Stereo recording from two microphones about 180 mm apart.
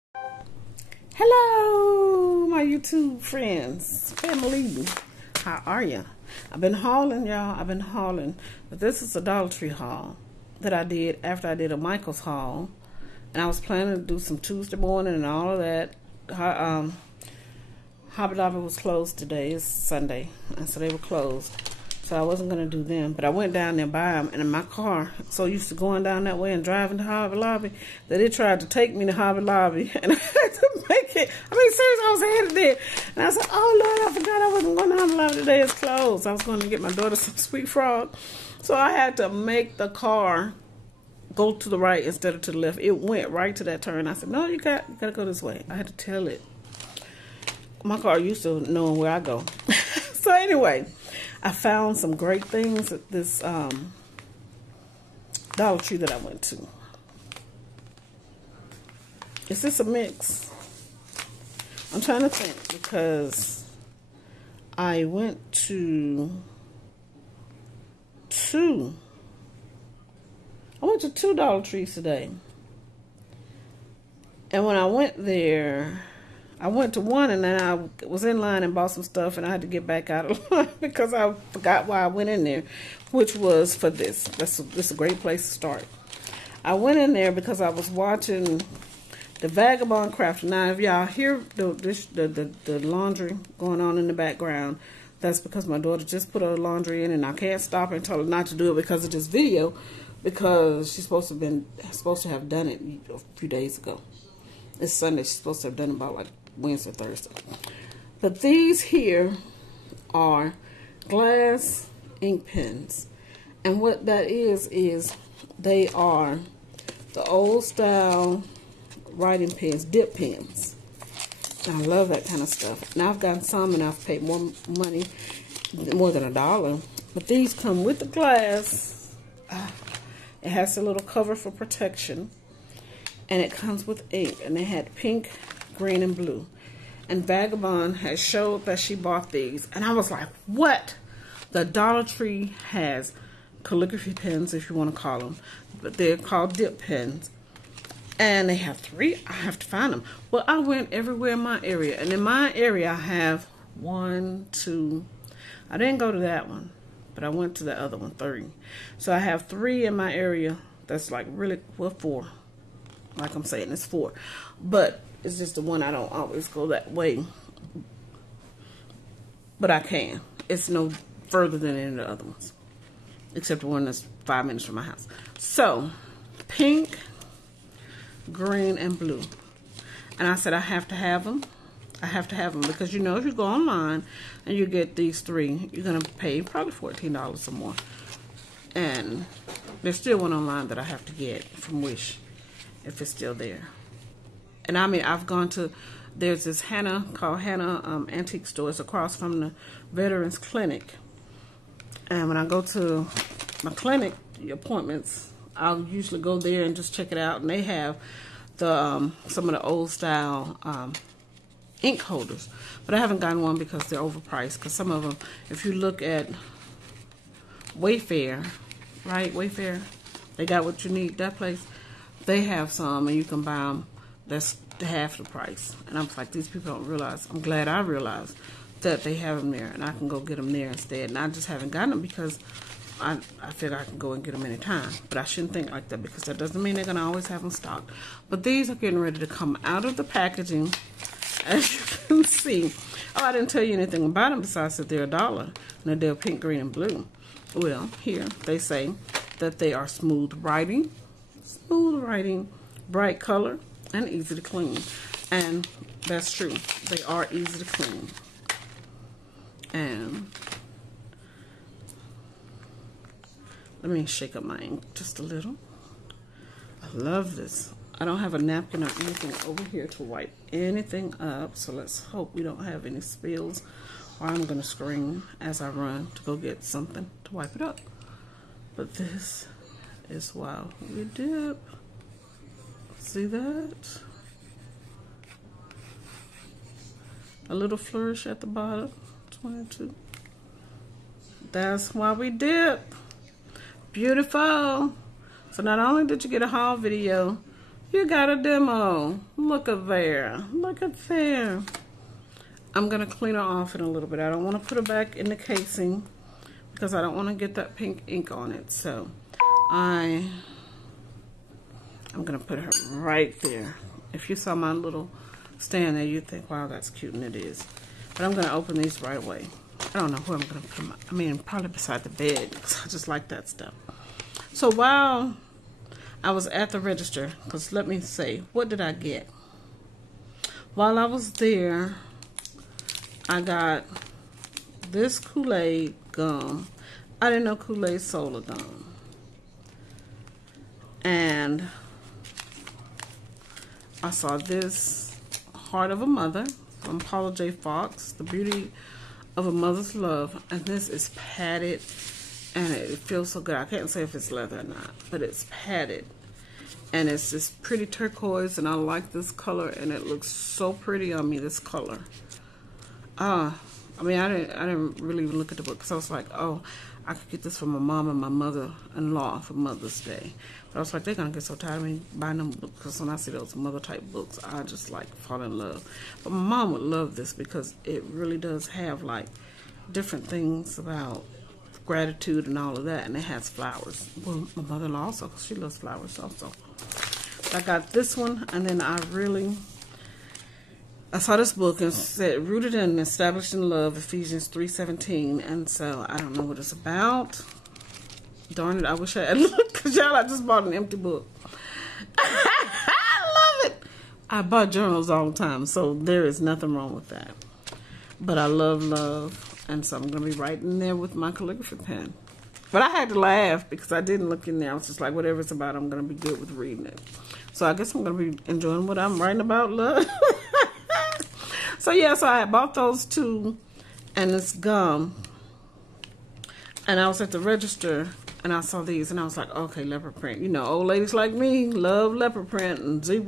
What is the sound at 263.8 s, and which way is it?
Speech, centre (ahead or behind).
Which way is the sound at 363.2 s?
Centre (ahead or behind).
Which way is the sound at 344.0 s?
5° left (ahead or behind).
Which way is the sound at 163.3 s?
Centre (ahead or behind).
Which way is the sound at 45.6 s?
10° left (ahead or behind).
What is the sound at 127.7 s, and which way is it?
Speech, 10° left (ahead or behind).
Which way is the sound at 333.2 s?
Centre (ahead or behind).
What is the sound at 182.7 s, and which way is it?
Speech, 5° left (ahead or behind).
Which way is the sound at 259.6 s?
5° left (ahead or behind).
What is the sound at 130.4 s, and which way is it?
Speech, 10° left (ahead or behind).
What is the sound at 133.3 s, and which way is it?
Speech, 5° left (ahead or behind).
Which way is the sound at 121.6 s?
40° left (ahead or behind).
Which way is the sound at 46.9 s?
5° right (ahead or behind).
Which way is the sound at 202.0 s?
15° left (ahead or behind).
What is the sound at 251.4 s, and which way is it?
A woman's voice, 10° left (ahead or behind).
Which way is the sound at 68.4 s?
5° left (ahead or behind).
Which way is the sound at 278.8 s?
5° left (ahead or behind).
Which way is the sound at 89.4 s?
5° left (ahead or behind).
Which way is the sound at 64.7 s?
5° left (ahead or behind).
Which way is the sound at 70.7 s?
5° right (ahead or behind).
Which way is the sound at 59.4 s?
10° left (ahead or behind).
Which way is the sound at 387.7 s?
5° left (ahead or behind).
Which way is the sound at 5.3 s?
15° left (ahead or behind).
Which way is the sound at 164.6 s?
20° right (ahead or behind).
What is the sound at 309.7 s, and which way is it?
Speech, centre (ahead or behind).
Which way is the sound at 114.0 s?
45° left (ahead or behind).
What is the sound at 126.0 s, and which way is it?
Speech, 40° left (ahead or behind).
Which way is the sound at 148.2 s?
Centre (ahead or behind).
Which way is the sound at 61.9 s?
5° left (ahead or behind).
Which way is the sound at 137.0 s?
10° left (ahead or behind).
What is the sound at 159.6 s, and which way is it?
Speech, centre (ahead or behind).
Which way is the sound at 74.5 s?
Centre (ahead or behind).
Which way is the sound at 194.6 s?
5° left (ahead or behind).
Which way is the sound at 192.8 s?
5° left (ahead or behind).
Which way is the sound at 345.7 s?
5° left (ahead or behind).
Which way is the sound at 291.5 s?
5° left (ahead or behind).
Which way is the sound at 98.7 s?
25° left (ahead or behind).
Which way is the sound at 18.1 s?
Centre (ahead or behind).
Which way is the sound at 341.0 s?
5° left (ahead or behind).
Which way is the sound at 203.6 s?
5° left (ahead or behind).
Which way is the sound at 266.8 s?
Centre (ahead or behind).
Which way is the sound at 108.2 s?
40° left (ahead or behind).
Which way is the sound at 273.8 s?
5° left (ahead or behind).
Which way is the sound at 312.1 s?
10° left (ahead or behind).